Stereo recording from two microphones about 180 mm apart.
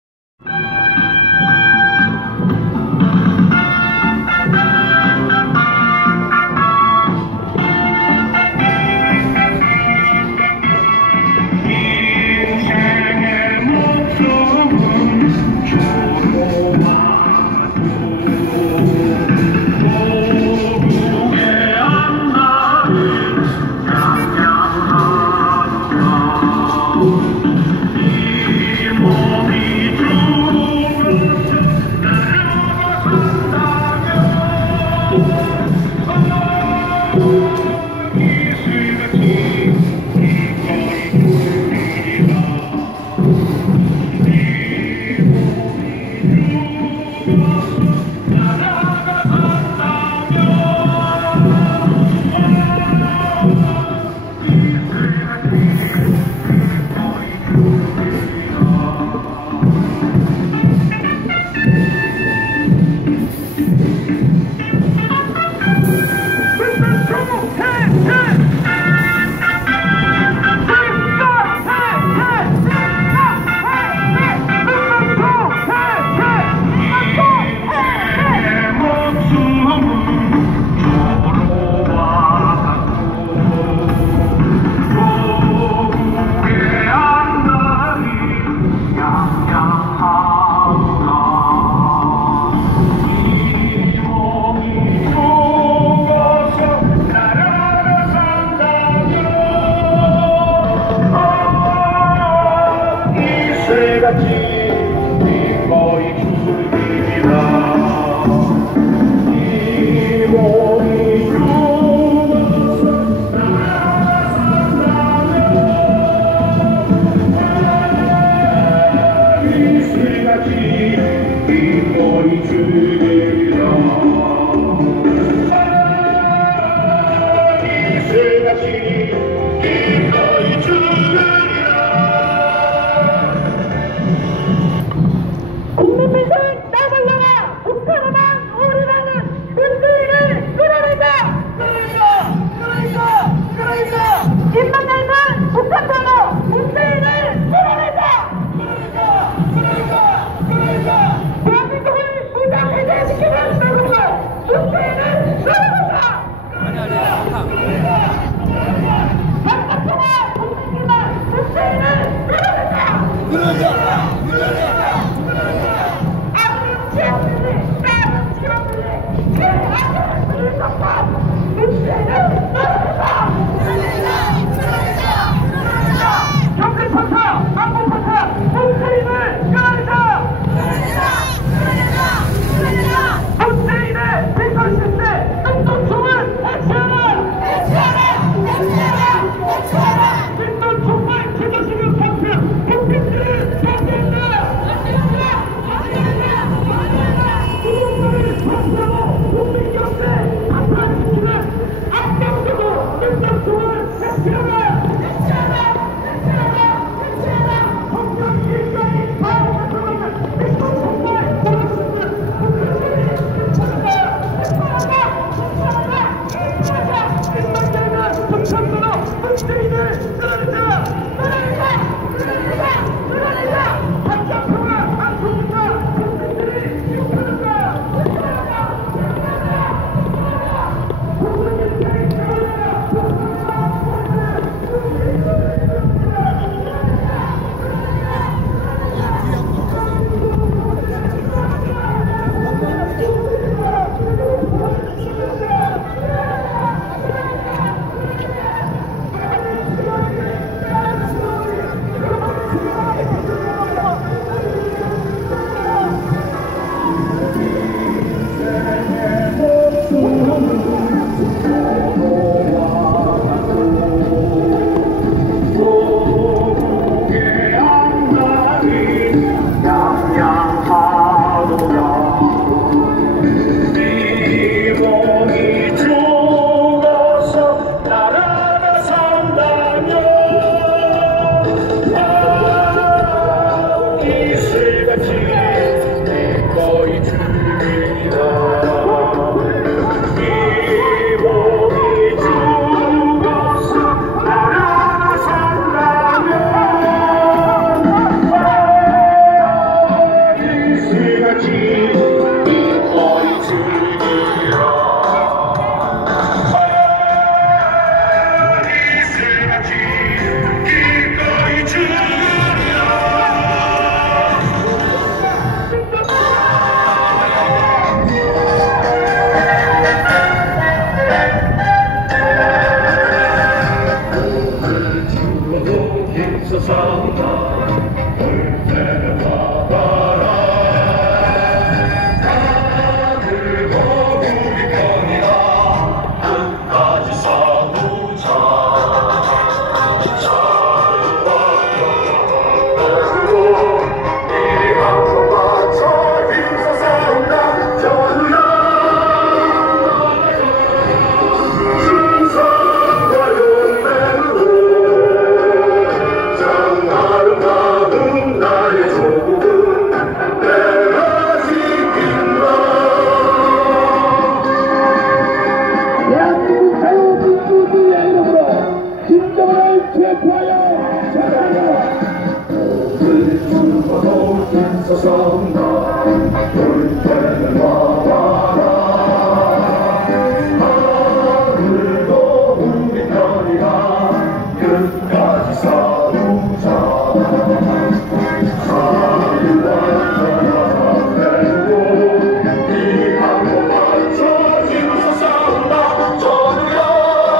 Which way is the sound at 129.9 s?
55° right (ahead or behind).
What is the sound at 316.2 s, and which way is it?
Music, 30° right (ahead or behind).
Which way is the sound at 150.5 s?
50° right (ahead or behind).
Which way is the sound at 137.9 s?
50° right (ahead or behind).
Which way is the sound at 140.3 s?
60° right (ahead or behind).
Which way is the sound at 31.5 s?
60° left (ahead or behind).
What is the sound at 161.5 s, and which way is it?
Bow-wow, 60° right (ahead or behind).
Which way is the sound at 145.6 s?
10° right (ahead or behind).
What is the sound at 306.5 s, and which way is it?
Music, 40° right (ahead or behind).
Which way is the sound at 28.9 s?
10° left (ahead or behind).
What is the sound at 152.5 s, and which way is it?
Music, 55° right (ahead or behind).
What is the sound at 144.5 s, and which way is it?
Music, 10° right (ahead or behind).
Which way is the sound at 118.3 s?
60° right (ahead or behind).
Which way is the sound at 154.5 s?
60° right (ahead or behind).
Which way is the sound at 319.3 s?
10° right (ahead or behind).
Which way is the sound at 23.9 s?
20° left (ahead or behind).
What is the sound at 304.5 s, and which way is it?
Music, 30° right (ahead or behind).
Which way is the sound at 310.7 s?
55° right (ahead or behind).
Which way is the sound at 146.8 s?
60° right (ahead or behind).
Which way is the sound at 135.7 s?
45° right (ahead or behind).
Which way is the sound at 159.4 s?
35° right (ahead or behind).